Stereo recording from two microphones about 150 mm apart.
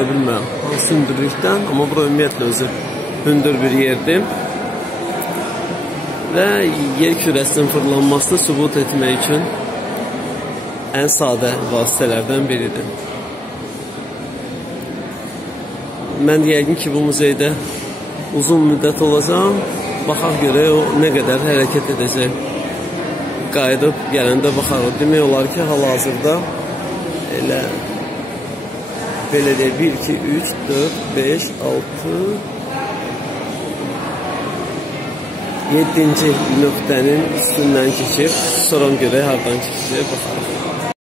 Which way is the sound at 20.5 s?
15° left (ahead or behind).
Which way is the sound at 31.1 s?
15° left (ahead or behind).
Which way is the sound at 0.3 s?
15° left (ahead or behind).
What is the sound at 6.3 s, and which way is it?
Speech, 10° left (ahead or behind).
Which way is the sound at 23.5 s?
10° left (ahead or behind).